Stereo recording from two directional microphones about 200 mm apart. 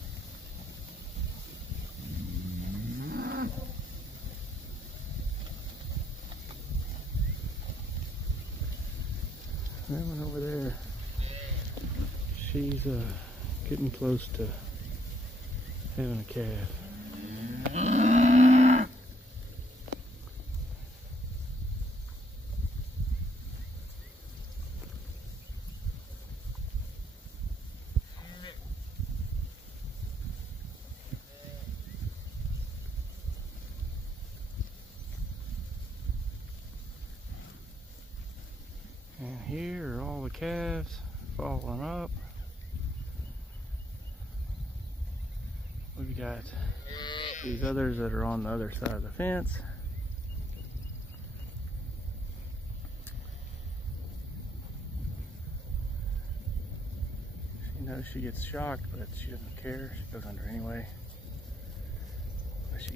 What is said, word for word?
That one over there, she's uh, getting close to having a calf. And here are all the calves falling up. We've got these others that are on the other side of the fence. She knows she gets shocked, but she doesn't care. She goes under anyway. But she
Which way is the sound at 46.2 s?
Centre (ahead or behind).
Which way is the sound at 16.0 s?
Centre (ahead or behind).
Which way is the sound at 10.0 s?
5° left (ahead or behind).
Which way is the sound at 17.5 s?
35° right (ahead or behind).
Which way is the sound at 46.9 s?
25° left (ahead or behind).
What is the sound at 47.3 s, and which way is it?
Sheep, 40° left (ahead or behind).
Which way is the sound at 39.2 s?
5° right (ahead or behind).